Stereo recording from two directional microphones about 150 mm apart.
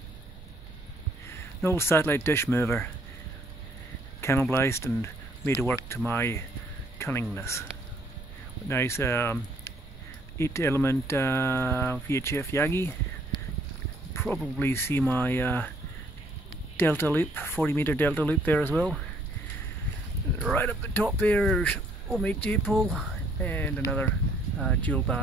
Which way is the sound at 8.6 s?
15° left (ahead or behind).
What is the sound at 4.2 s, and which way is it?
Speech, 15° left (ahead or behind).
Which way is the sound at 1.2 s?
20° left (ahead or behind).